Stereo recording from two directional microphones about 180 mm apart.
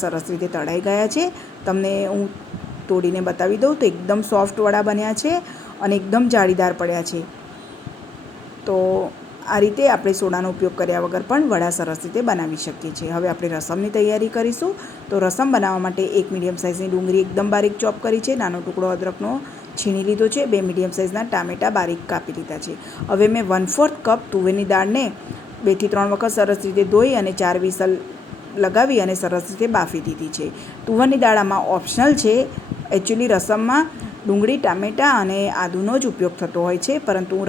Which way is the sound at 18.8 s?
10° left (ahead or behind).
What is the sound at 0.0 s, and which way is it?
A woman's voice, 15° left (ahead or behind).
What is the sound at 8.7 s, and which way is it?
A woman's voice, 10° left (ahead or behind).